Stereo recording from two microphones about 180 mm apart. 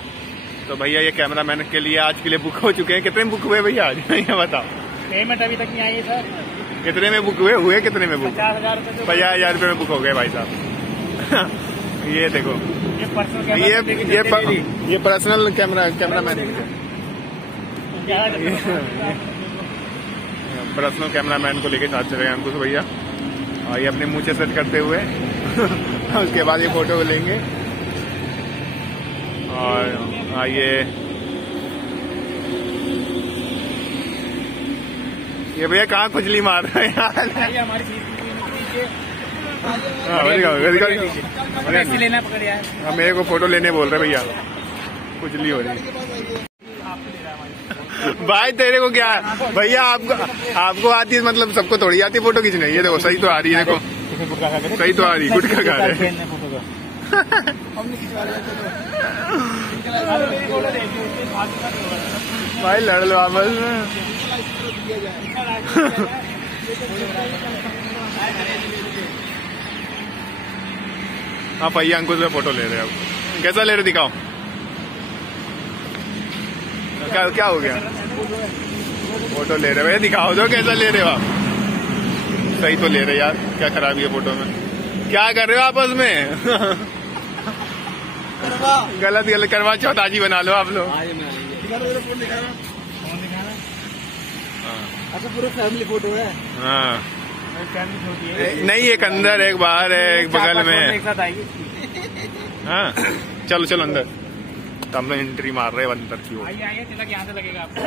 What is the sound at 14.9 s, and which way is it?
Speech, 30° left (ahead or behind).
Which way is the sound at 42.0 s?
90° left.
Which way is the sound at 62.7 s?
15° left (ahead or behind).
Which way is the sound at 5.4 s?
20° left (ahead or behind).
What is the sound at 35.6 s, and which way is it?
Speech, 10° left (ahead or behind).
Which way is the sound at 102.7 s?
5° left (ahead or behind).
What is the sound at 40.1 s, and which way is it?
Speech, 10° left (ahead or behind).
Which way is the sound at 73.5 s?
Centre (ahead or behind).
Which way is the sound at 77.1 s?
10° left (ahead or behind).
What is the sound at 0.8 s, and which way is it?
Speech, 10° left (ahead or behind).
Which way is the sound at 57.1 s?
20° left (ahead or behind).